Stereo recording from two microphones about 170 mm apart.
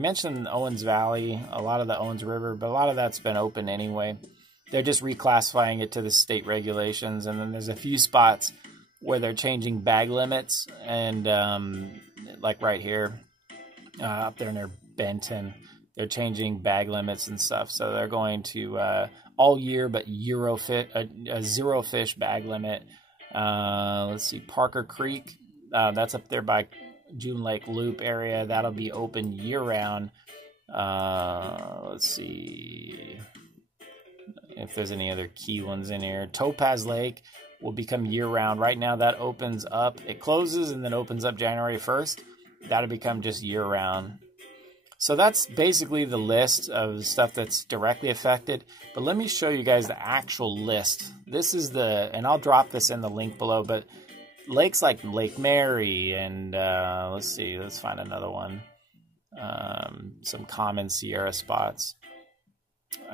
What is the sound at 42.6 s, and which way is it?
Speech, 20° right (ahead or behind).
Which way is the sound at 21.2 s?
25° right (ahead or behind).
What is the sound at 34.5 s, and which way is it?
Speech, 25° right (ahead or behind).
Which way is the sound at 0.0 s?
25° right (ahead or behind).